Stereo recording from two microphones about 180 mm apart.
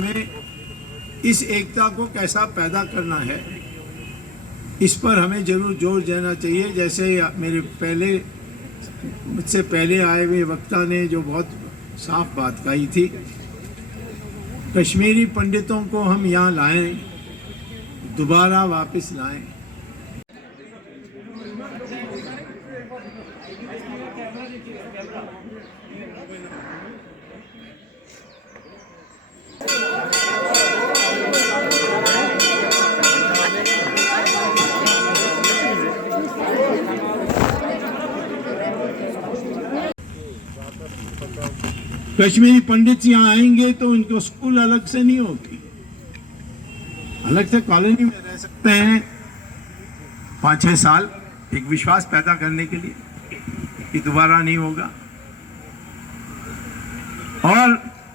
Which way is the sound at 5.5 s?
45° right (ahead or behind).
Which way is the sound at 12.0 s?
45° right (ahead or behind).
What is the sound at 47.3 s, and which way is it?
Speech, 45° right (ahead or behind).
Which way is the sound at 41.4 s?
45° left (ahead or behind).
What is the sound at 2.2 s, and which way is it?
A man's voice, 45° right (ahead or behind).